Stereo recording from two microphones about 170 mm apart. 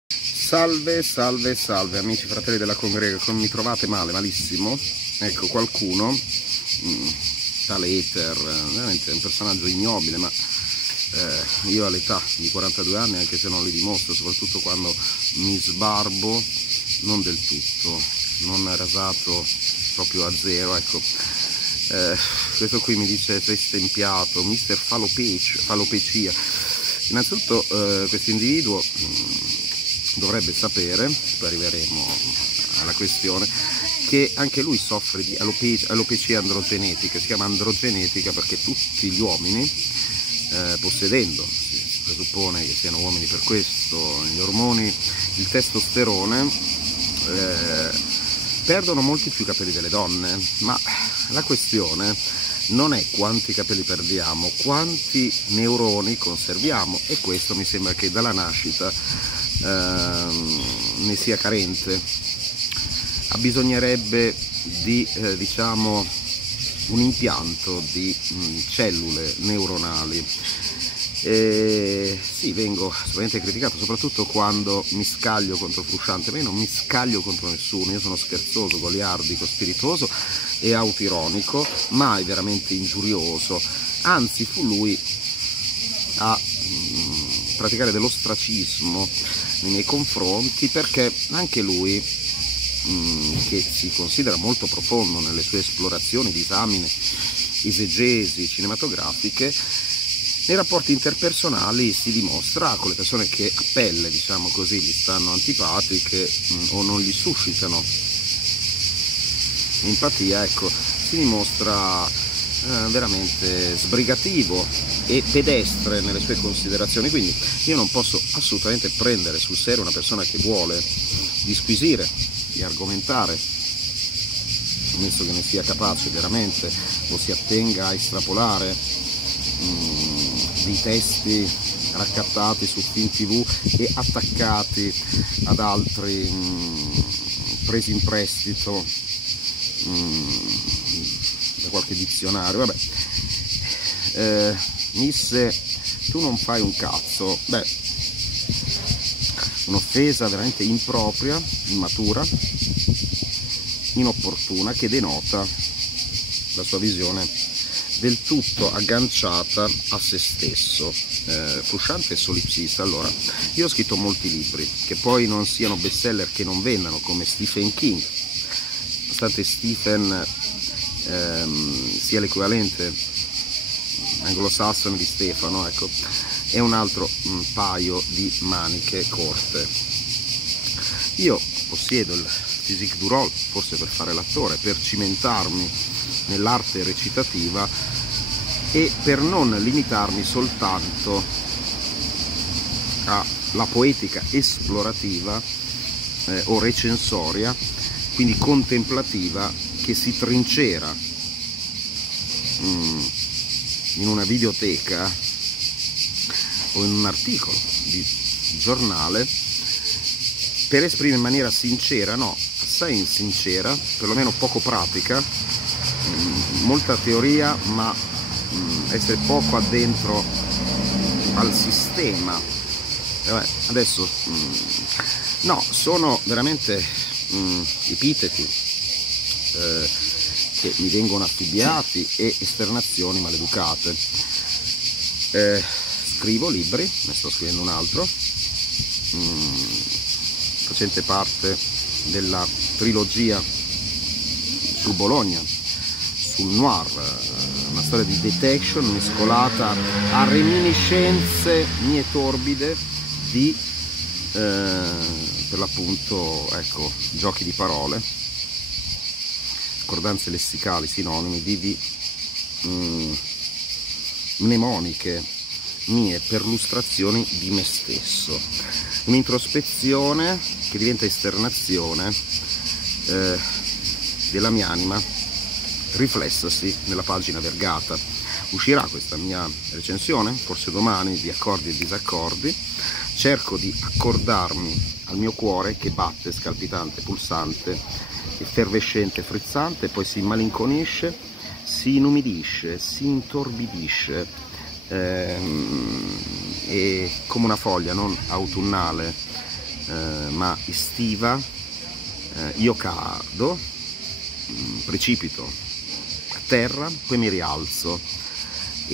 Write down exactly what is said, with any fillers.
Salve, salve, salve amici fratelli della congrega, come mi trovate? Male, malissimo. Ecco, qualcuno, mh, tale Ether, veramente è un personaggio ignobile, ma eh, io all'età di quarantadue anni, anche se non li dimostro, soprattutto quando mi sbarbo, non del tutto, non rasato proprio a zero, ecco, eh, questo qui mi dice sei stempiato, mister Falopec, falopecia. Innanzitutto eh, questo individuo mh, dovrebbe sapere, poi arriveremo alla questione, che anche lui soffre di alope alopecia androgenetica. Si chiama androgenetica perché tutti gli uomini, eh, possedendo, si, si presuppone che siano uomini per questo, gli ormoni, il testosterone, eh, perdono molti più capelli delle donne, ma la questione non è quanti capelli perdiamo, quanti neuroni conserviamo, e questo mi sembra che dalla nascita eh, ne sia carente. Bisognerebbe di eh, diciamo un impianto di mh, cellule neuronali. E sì, vengo sicuramente criticato soprattutto quando mi scaglio contro Frusciante, ma io non mi scaglio contro nessuno, io sono scherzoso, goliardico, spiritoso e autoironico, mai veramente ingiurioso. Anzi, fu lui a mh, praticare dell'ostracismo nei miei confronti, perché anche lui, che si considera molto profondo nelle sue esplorazioni, disamine, esegesi cinematografiche, nei rapporti interpersonali si dimostra con le persone che a pelle, diciamo così, gli stanno antipatiche mh, o non gli suscitano empatia, ecco, si dimostra eh, veramente sbrigativo e pedestre nelle sue considerazioni. Quindi io non posso assolutamente prendere sul serio una persona che vuole disquisire, di argomentare, ammesso che ne sia capace veramente o si attenga a estrapolare mh, dei testi raccattati su film tivù e attaccati ad altri mh, presi in prestito mh, da qualche dizionario. Vabbè, eh, Misse, tu non fai un cazzo. Beh, un'offesa veramente impropria, immatura, inopportuna, che denota la sua visione del tutto agganciata a se stesso. Eh, Frusciante è solipsista. Allora, io ho scritto molti libri, che poi non siano bestseller, che non vendano, come Stephen King, nonostante Stephen ehm, sia l'equivalente anglosassone di Stefano, ecco, e un altro mh, paio di maniche corte. Io possiedo il physique du rôle, forse per fare l'attore, per cimentarmi nell'arte recitativa e per non limitarmi soltanto alla poetica esplorativa eh, o recensoria, quindi contemplativa, che si trincera mm, in una videoteca o in un articolo di giornale per esprimere in maniera sincera, no, assai insincera, perlomeno poco pratica, mm, molta teoria, ma mm, essere poco addentro al sistema. E vabbè, adesso mm, no, sono veramente mm, epiteti eh, che mi vengono affibbiati e esternazioni maleducate. Eh, scrivo libri, ne sto scrivendo un altro, mm, facente parte della trilogia su Bologna, sul noir, una storia di detection mescolata a reminiscenze mie torbide di eh, per l'appunto, ecco, giochi di parole, accordanze lessicali, sinonimi, di, di mm, mnemoniche mie perlustrazioni di me stesso, un'introspezione che diventa esternazione eh, della mia anima, riflessasi nella pagina vergata. Uscirà questa mia recensione, forse domani, di Accordi e Disaccordi. Cerco di accordarmi al mio cuore che batte scalpitante, pulsante, effervescente, frizzante, poi si malinconisce, si inumidisce, si intorbidisce, ehm, e come una foglia non autunnale eh, ma estiva, eh, io cado, precipito a terra, poi mi rialzo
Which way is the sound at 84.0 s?
15° left (ahead or behind).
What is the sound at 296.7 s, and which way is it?
Speech, 20° left (ahead or behind).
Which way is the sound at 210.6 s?
10° left (ahead or behind).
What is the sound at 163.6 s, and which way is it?
Speech, 5° left (ahead or behind).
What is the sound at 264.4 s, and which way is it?
Cricket, 10° left (ahead or behind).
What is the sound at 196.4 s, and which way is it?
Speech, 10° left (ahead or behind).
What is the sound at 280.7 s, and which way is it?
Cricket, 10° left (ahead or behind).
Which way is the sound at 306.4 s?
15° left (ahead or behind).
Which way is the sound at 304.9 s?
20° left (ahead or behind).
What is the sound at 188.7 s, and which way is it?
Speech, 15° left (ahead or behind).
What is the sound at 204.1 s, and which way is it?
Speech, 10° left (ahead or behind).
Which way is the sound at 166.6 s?
10° left (ahead or behind).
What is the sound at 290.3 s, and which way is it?
Speech, 15° left (ahead or behind).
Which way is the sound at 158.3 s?
10° left (ahead or behind).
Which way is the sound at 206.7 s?
5° left (ahead or behind).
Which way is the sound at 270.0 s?
10° left (ahead or behind).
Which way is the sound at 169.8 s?
15° left (ahead or behind).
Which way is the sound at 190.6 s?
5° left (ahead or behind).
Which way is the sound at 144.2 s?
15° left (ahead or behind).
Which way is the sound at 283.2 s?
15° left (ahead or behind).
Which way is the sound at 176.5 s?
10° left (ahead or behind).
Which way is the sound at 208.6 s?
10° left (ahead or behind).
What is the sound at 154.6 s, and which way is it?
Speech, 15° left (ahead or behind).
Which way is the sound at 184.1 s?
10° left (ahead or behind).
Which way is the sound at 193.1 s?
10° left (ahead or behind).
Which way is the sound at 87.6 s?
10° left (ahead or behind).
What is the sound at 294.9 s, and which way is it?
Speech, 15° left (ahead or behind).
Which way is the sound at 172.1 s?
10° left (ahead or behind).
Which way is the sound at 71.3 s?
20° left (ahead or behind).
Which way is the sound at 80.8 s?
5° left (ahead or behind).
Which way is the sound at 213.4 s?
10° left (ahead or behind).